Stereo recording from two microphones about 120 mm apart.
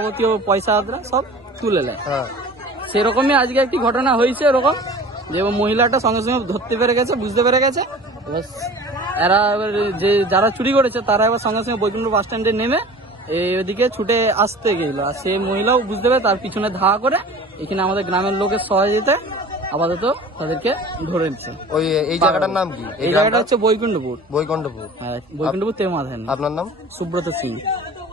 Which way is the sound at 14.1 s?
20° right (ahead or behind).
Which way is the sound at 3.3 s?
15° right (ahead or behind).